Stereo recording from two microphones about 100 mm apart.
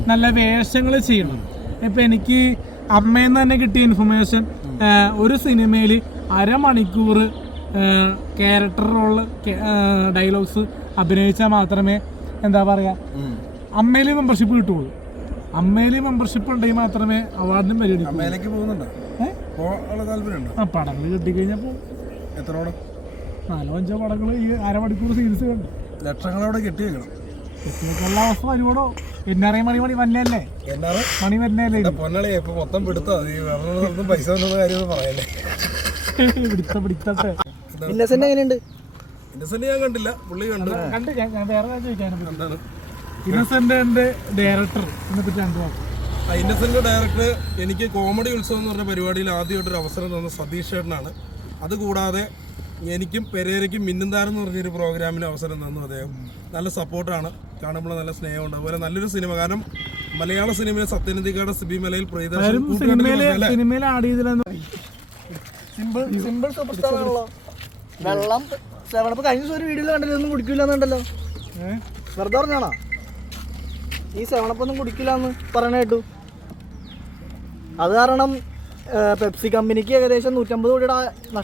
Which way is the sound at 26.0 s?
35° right (ahead or behind).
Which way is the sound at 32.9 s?
40° right (ahead or behind).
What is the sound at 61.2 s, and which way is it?
A man's voice, 45° right (ahead or behind).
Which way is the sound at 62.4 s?
30° right (ahead or behind).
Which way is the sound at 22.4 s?
40° right (ahead or behind).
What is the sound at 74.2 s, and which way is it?
Speech, 25° right (ahead or behind).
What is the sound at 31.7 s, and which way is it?
Speech, 50° right (ahead or behind).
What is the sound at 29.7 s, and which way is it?
Speech, 70° right (ahead or behind).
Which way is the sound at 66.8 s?
20° left (ahead or behind).